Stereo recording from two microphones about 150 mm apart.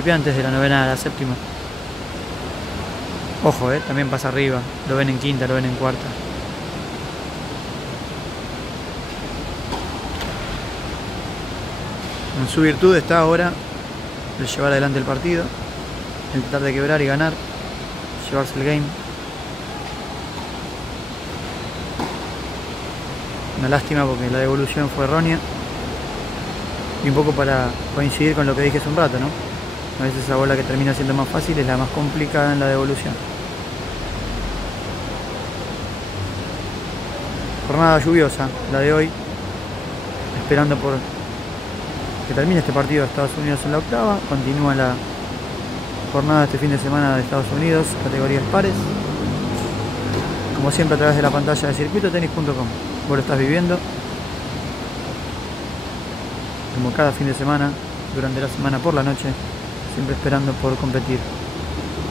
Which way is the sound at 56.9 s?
10° left (ahead or behind).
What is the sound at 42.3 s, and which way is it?
Speech, 10° left (ahead or behind).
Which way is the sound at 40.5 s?
5° left (ahead or behind).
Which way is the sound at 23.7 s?
Centre (ahead or behind).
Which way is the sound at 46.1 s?
10° left (ahead or behind).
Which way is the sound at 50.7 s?
15° left (ahead or behind).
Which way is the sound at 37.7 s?
15° left (ahead or behind).